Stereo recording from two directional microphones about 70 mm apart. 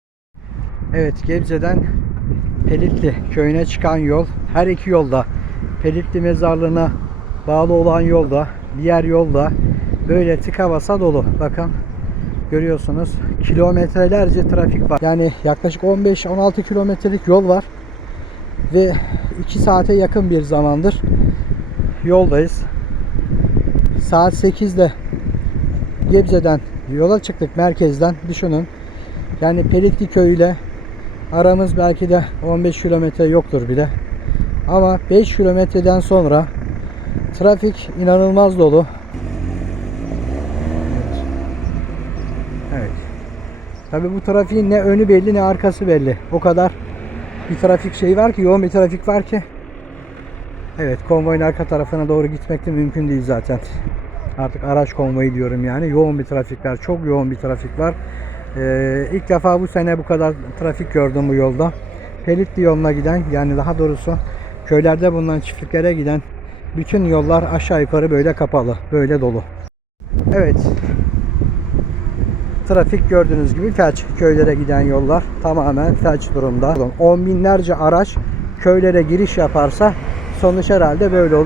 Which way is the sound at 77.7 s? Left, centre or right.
Left.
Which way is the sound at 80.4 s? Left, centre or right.
Left.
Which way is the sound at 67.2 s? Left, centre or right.
Left.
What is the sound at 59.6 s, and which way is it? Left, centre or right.
Speech, left.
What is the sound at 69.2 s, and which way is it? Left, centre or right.
Speech, left.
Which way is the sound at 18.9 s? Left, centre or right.
Left.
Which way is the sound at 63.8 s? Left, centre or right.
Left.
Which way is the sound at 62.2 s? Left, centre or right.
Left.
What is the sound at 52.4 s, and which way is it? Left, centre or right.
Speech, left.